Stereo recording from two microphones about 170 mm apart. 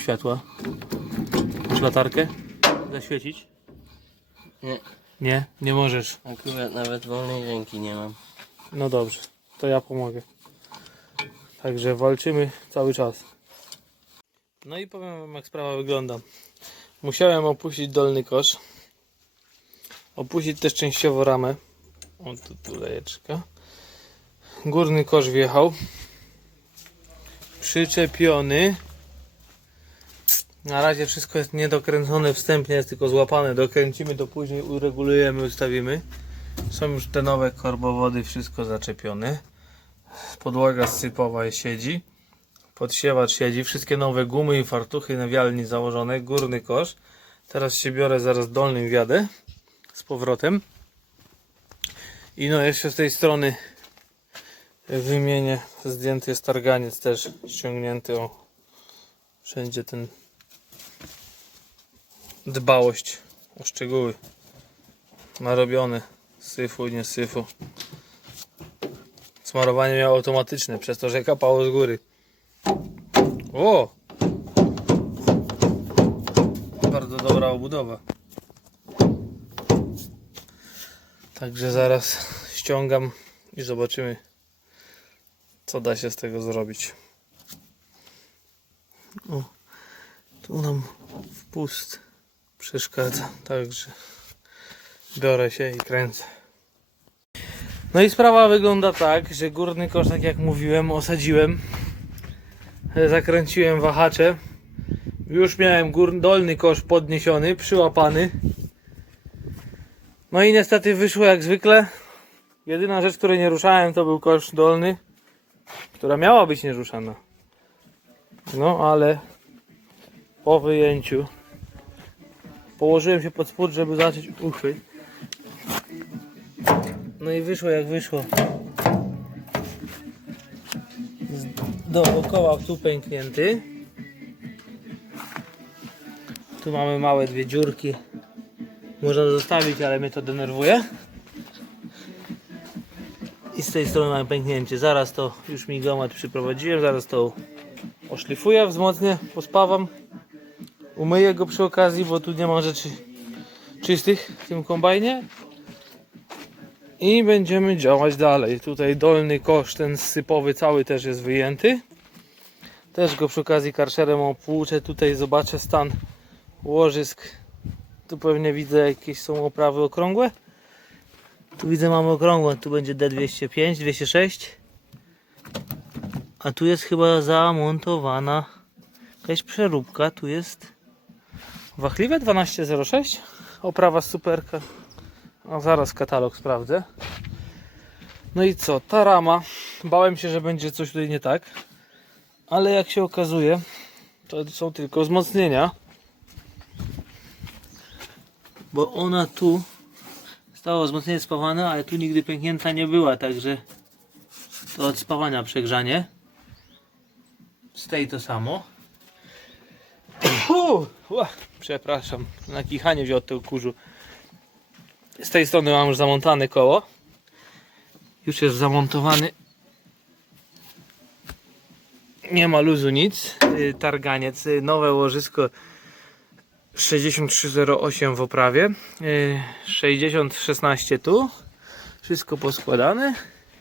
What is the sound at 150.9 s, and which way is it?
Speech, 10° right (ahead or behind).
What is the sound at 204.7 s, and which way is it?
Speech, centre (ahead or behind).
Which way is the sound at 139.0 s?
Centre (ahead or behind).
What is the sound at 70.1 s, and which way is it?
Speech, centre (ahead or behind).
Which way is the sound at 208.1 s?
Centre (ahead or behind).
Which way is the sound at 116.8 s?
5° right (ahead or behind).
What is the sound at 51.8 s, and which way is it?
Speech, 10° right (ahead or behind).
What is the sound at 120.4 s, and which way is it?
Speech, centre (ahead or behind).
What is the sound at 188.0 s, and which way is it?
Speech, 5° right (ahead or behind).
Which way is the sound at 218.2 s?
5° right (ahead or behind).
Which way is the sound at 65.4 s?
Centre (ahead or behind).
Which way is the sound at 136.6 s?
Centre (ahead or behind).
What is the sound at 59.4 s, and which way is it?
Speech, 15° left (ahead or behind).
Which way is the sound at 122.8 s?
15° right (ahead or behind).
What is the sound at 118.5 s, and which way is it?
Speech, 5° right (ahead or behind).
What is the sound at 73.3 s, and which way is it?
Door, 5° right (ahead or behind).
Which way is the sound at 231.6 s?
20° right (ahead or behind).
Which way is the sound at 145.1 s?
10° right (ahead or behind).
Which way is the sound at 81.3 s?
5° right (ahead or behind).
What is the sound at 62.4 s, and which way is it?
Speech, 5° left (ahead or behind).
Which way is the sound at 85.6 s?
5° right (ahead or behind).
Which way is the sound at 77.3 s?
5° right (ahead or behind).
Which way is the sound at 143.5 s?
Centre (ahead or behind).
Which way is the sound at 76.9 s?
5° right (ahead or behind).